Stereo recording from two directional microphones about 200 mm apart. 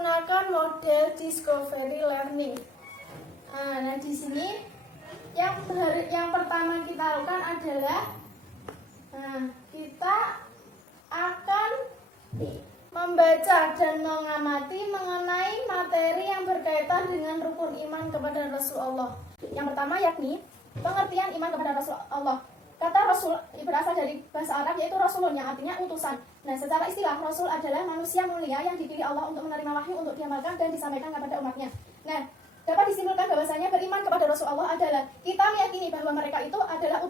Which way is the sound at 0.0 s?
20° left (ahead or behind).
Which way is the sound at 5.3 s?
20° left (ahead or behind).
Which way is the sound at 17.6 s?
20° left (ahead or behind).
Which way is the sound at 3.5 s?
20° left (ahead or behind).